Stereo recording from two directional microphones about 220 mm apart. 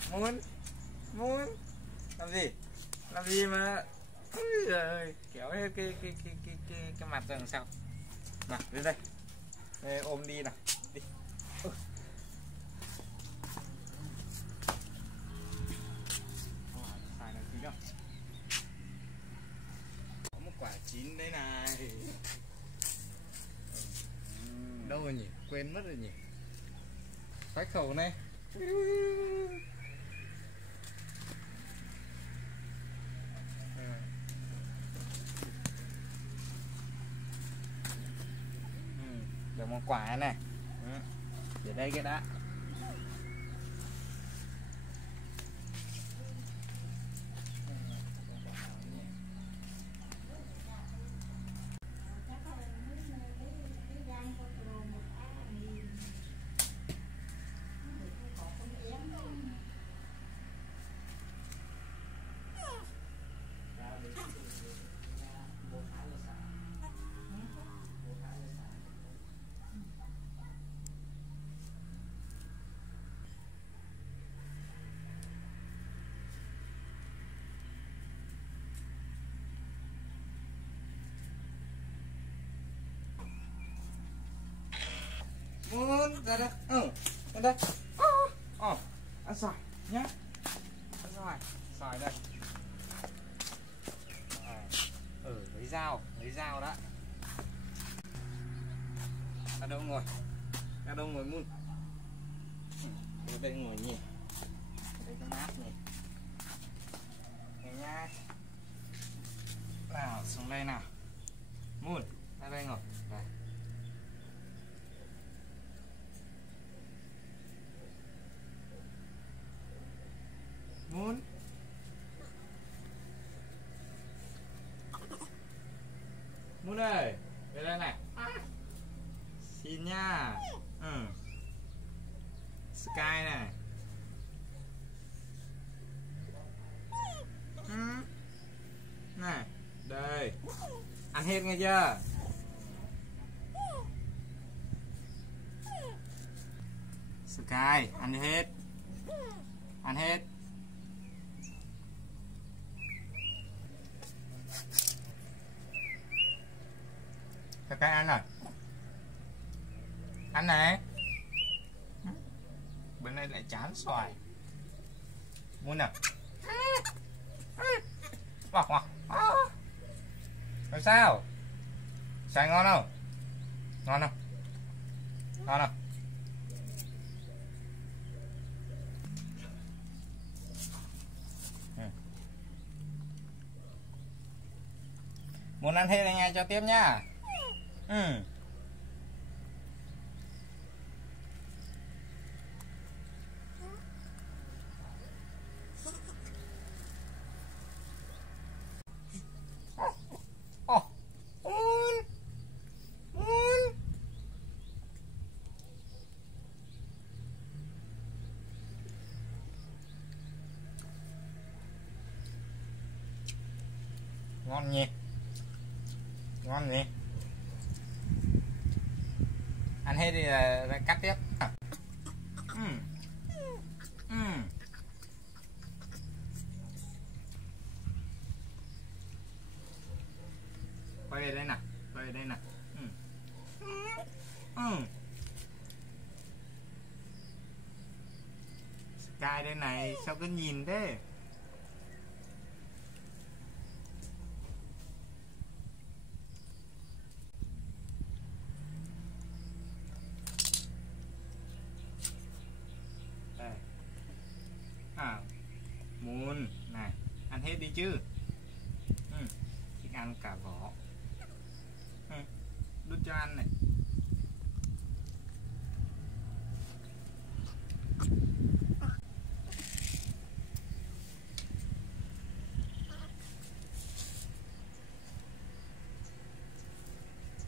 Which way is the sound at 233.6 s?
5° left (ahead or behind).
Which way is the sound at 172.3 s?
10° left (ahead or behind).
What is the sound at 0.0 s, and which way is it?
Speech, 10° left (ahead or behind).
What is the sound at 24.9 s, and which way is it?
Speech, 45° left (ahead or behind).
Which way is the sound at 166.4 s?
15° left (ahead or behind).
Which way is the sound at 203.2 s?
20° left (ahead or behind).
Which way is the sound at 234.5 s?
10° left (ahead or behind).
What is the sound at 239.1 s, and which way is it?
A man's voice, 10° left (ahead or behind).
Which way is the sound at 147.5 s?
15° left (ahead or behind).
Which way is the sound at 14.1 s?
15° left (ahead or behind).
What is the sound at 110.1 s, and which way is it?
Speech, centre (ahead or behind).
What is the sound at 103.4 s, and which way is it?
Speech, 30° left (ahead or behind).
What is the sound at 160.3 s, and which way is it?
Speech, 15° left (ahead or behind).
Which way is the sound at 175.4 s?
10° left (ahead or behind).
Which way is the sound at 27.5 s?
40° left (ahead or behind).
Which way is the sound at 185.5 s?
35° right (ahead or behind).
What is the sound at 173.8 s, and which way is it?
Speech, 10° left (ahead or behind).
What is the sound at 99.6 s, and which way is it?
Speech, 5° left (ahead or behind).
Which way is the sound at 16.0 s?
20° left (ahead or behind).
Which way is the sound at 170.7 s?
10° left (ahead or behind).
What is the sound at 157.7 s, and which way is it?
Speech, 15° left (ahead or behind).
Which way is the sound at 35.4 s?
35° left (ahead or behind).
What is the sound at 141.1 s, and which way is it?
Speech, 10° left (ahead or behind).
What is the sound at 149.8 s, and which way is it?
Speech, 15° left (ahead or behind).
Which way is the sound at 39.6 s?
5° left (ahead or behind).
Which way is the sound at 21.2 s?
40° left (ahead or behind).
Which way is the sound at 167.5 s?
10° left (ahead or behind).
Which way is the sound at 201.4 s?
20° left (ahead or behind).